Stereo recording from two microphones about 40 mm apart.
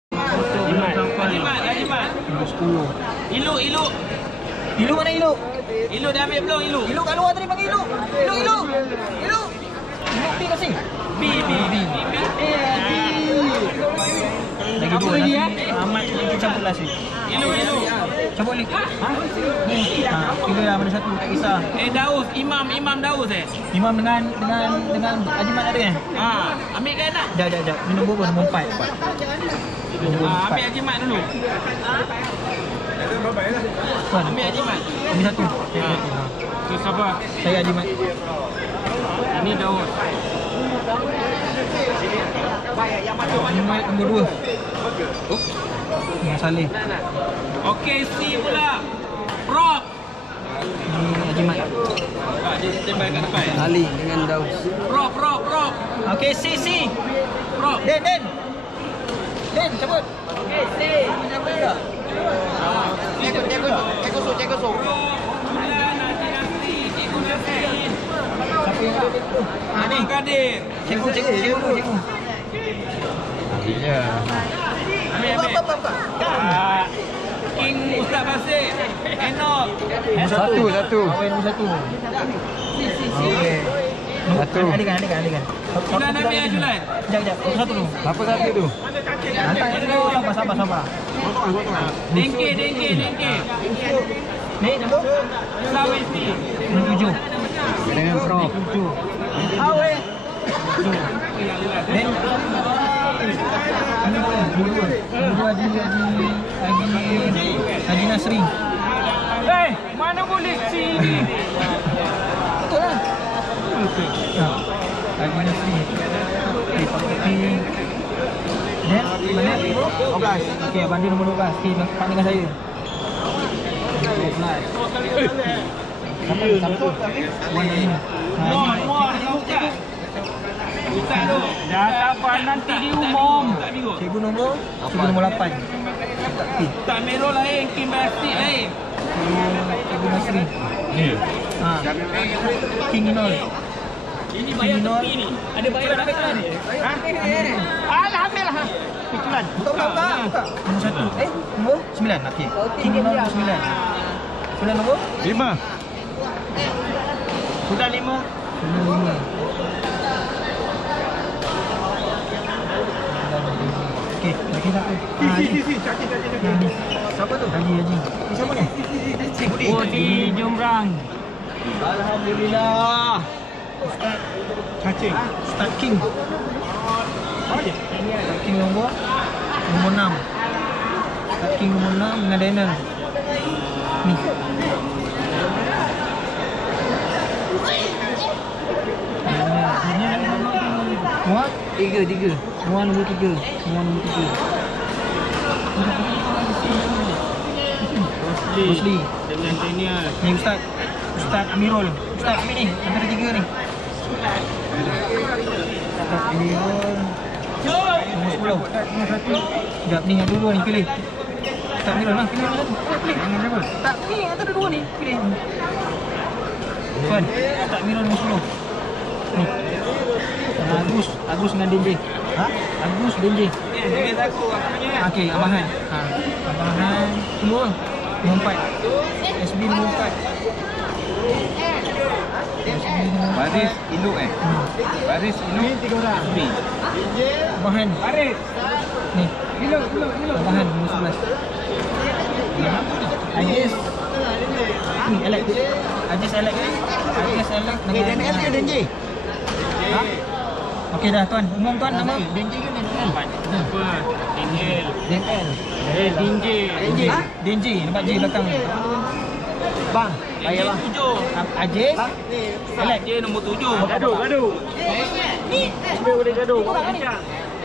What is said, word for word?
Hajimat, Hajimat. sepuluh. Ilu, Ilu. Ilu mana Ilu? Ilu dah ambil belum Ilu? Ilu kat luar tadi panggil Ilu. Ilu, Ilu. Ilu. Ilu P kat sini. B, B, B. Lagi dua lagi ya. Amat lagi cabut last ni. Ilu, Ilu. Cabut ni. Ha? Ni. Ha, pilih lah mana satu, tak kisah. Eh Daus, Imam, Imam Daus eh. Imam dengan dengan dengan Hajimat ada eh? Ha, ambil kan nak? Jap, jap, jap. Minum nombor nombor empat. Ha, ambil Hajimat dulu. Ambil Hajimat. Ambil satu. Ha. Tu siapa? Saya Hajimat. Ini Daus. Hajimat nombor dua. Oh. Yang Saleh. Okey, C pula. Prof. Ini Hajimat. Ha, dia standby kat depan. Ali dengan Daus. Prof, Prof, Prof. Okey, C, C. Prof. Den, Den. Den, cabut. Okey, C. Cabut tak? Cek cek cek kosong, cek kosong. Siapa yang ada tu? Ha ni Kadir. Cikgu, cikgu, cikgu, cikgu. Ya. Ambil, ambil. Ah. King Ustaz Basir. Enok. Satu, satu. Awen satu. Okey. Satu. Adikan, adikan, adikan. Julan ambil ya, Julan. Jap, jap. Satu dulu. Apa satu tu? Hantar dulu. Sabar, sabar, sabar. Dengke, dengke, dengke. Ni, nombor? Sawis ni. Tujuh. Dengan Prof. Tujuh. Awe. Tujuh. Ni. Ini boleh. Dua. Dua Haji, Haji, Haji, Haji Nasri. Eh, mana boleh si ni? Betul lah. Haji Nasri. Eh, Pak Dan mana? dua belas. Okey, Abang dia nombor dua belas. Okey, nampak dengan saya. dua belas. Siapa yang satu? Wan ini. Wan, Wan, Ustaz. Ustaz tu. Dah sabar nanti diumum. Cikgu nombor? Cikgu nombor lapan. Tak Merah lain, Kim Bastik lain. Cikgu Nasri. Ni. Ha. King Inol. Ini bayar tepi ni. Ada bayar tak kan? Ha? Alhamdulillah. Kecuali. Buka buka buka. Nombor satu. Eh, nombor sembilan. Okey. King Inol nombor sembilan. Sudah nombor? lima. Sudah lima. Sudah lima. Okey, lagi satu. Si si si, caki caki caki. Siapa tu? Haji Haji. Ni siapa ni? Cikgu. Oh, di Jumrang. Alhamdulillah. Ustaz Cacing. Ustaz King. Oh ya. Ustaz King nombor nombor enam. Ustaz King nombor enam dengan Daniel. Ni. Muat tiga tiga. Muat nombor tiga. Muat nombor tiga. Rosli. Dengan Daniel. Ni Ustaz. Ustaz Amirul. Ustaz ambil ni. Antara tiga ni. Ustaz Amirul. Nombor sepuluh. Nombor satu. Sekejap ni ada dua ni pilih. Ustaz Amirul lah. Pilih nombor satu. Pilih. Tak ni antara dua ni. Pilih. Puan. Ustaz Amirul nombor sepuluh. Ni. Agus. Agus dengan Denje. Ha? Agus Denje. Eh, jangan takut. Okey, Abahan. Ha. Abahan. Nombor nombor empat. S B nombor empat. Baris Iluk eh. Hmm. Baris Iluk ni tiga orang. Ni. Bahan. Baris. Ni. Iluk, Iluk, Iluk. Bahan nombor sebelas. Ajis. Ni Alex. Ajis Alex. Ajis Alex dengan Daniel ke Denje? Ha? Okey dah tuan. Umum tuan nama Denje ke Daniel? Apa? Daniel. Daniel. Eh Denje. Denje. Denje nampak J belakang. Bang, bayar bang. tujuh. Ajis. Alex dia nombor tujuh. Gaduh, gaduh. Ni. Boleh gaduh. Kau bincang.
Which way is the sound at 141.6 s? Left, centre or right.
Right.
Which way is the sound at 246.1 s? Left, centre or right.
Centre.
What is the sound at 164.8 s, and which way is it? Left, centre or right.
Speech, right.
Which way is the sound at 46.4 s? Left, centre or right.
Centre.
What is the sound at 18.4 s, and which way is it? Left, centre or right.
Speech, centre.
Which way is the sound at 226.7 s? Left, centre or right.
Centre.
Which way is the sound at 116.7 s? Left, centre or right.
Right.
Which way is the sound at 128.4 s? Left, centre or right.
Right.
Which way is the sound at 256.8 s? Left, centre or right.
Centre.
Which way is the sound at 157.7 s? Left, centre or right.
Centre.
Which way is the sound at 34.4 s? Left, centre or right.
Right.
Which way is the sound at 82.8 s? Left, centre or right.
Right.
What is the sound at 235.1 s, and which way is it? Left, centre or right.
Speech, centre.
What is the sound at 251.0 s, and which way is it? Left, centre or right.
Speech, centre.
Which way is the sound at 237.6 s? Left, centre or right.
Centre.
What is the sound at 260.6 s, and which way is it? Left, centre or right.
Speech, right.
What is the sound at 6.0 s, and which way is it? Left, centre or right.
Speech, right.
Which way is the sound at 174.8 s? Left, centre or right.
Centre.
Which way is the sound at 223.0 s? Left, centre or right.
Centre.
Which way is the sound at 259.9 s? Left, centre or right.
Centre.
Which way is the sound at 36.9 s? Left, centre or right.
Right.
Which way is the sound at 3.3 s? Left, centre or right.
Right.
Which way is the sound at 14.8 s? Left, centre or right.
Centre.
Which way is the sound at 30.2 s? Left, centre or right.
Right.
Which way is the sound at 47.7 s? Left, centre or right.
Right.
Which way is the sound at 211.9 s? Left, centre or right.
Centre.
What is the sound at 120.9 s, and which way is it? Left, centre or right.
Speech, right.